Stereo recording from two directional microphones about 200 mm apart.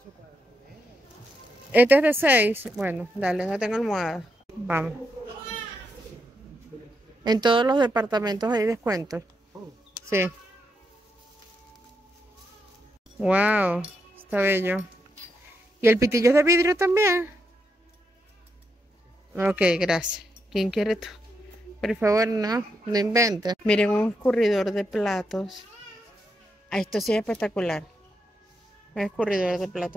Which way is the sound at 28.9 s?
Centre (ahead or behind).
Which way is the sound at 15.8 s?
15° right (ahead or behind).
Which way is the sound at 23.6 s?
5° left (ahead or behind).